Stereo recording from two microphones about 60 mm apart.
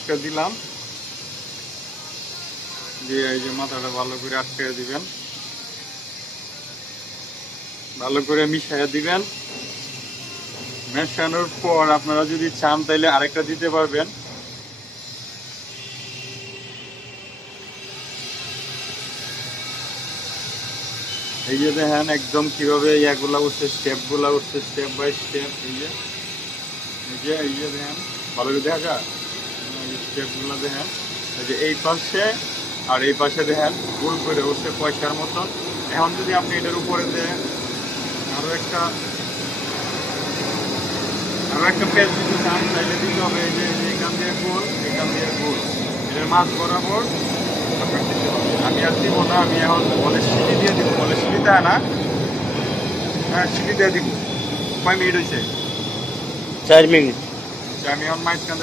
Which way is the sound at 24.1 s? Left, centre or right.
Left.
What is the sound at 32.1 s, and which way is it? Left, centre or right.
Speech, centre.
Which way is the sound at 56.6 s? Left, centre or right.
Centre.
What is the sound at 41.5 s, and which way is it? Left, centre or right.
Vehicle, centre.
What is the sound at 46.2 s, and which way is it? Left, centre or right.
Speech, centre.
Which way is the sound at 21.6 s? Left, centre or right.
Centre.